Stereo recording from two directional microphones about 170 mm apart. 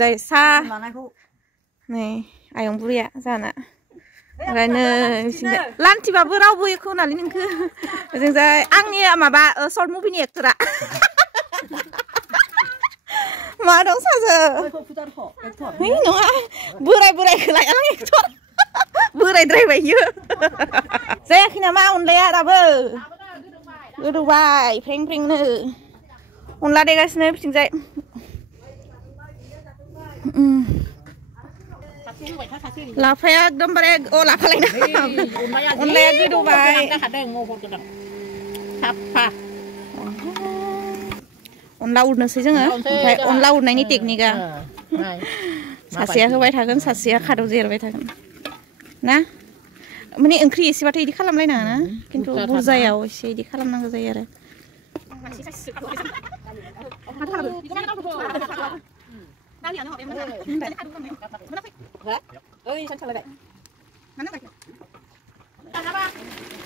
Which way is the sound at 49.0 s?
55° right (ahead or behind).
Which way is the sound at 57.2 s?
15° right (ahead or behind).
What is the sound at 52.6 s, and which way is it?
Speech, 65° right (ahead or behind).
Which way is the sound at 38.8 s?
55° left (ahead or behind).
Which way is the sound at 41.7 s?
55° right (ahead or behind).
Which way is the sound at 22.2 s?
20° right (ahead or behind).